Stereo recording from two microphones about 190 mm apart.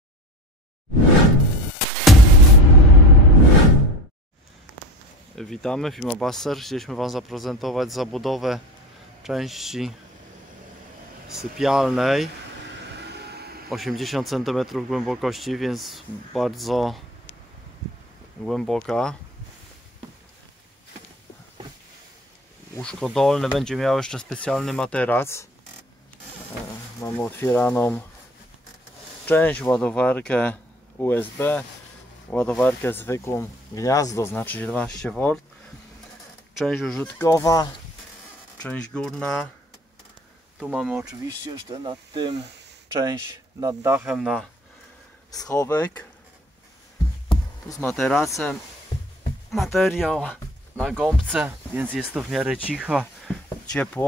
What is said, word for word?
Witamy, firma Basser. Chcieliśmy Wam zaprezentować zabudowę części sypialnej osiemdziesiąt centymetrów głębokości, więc bardzo głęboka. Łóżko dolne będzie miało jeszcze specjalny materac. Mamy otwieraną część, ładowarkę U S B, ładowarkę zwykłą gniazdo, znaczy jedenaście wolt, część użytkowa, część górna. Tu mamy oczywiście jeszcze nad tym część nad dachem na schowek. Tu z materacem, materiał na gąbce, więc jest to w miarę cicho, ciepło.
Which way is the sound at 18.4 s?
Centre (ahead or behind).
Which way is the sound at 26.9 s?
10° left (ahead or behind).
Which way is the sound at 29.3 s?
10° left (ahead or behind).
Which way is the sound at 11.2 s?
Centre (ahead or behind).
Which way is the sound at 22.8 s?
5° left (ahead or behind).